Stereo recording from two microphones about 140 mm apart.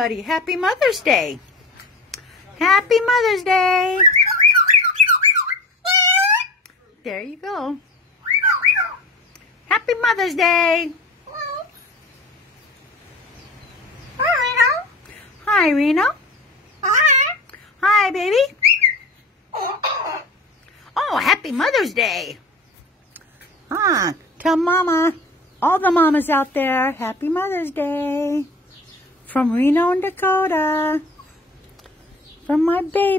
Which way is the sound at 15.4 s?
Centre (ahead or behind).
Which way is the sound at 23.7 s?
20° right (ahead or behind).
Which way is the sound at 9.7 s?
Centre (ahead or behind).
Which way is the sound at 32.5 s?
10° left (ahead or behind).